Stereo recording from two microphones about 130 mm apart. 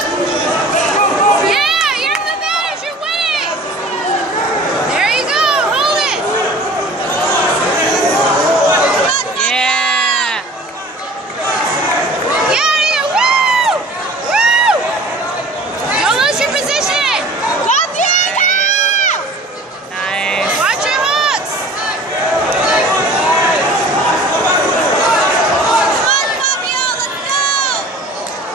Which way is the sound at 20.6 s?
5° right (ahead or behind).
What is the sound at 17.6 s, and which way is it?
Crowd, 70° left (ahead or behind).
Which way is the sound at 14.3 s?
5° right (ahead or behind).